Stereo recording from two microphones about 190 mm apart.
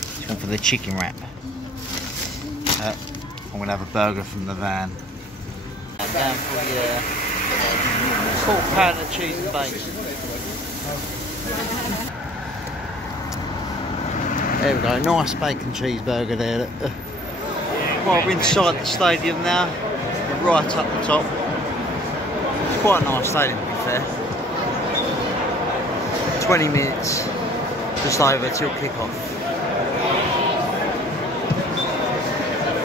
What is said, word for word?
This one for the chicken wrap. Uh, I'm going to have a burger from the van. And down for your pork powder, cheese and bacon. There we go, nice bacon cheeseburger there. Uh, well, we're inside the stadium now, we're right up the top. It's quite a nice stadium to be fair. twenty minutes just over till kick-off.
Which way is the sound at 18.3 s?
5° left (ahead or behind).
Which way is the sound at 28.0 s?
15° left (ahead or behind).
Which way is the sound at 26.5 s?
15° left (ahead or behind).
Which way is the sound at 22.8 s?
10° left (ahead or behind).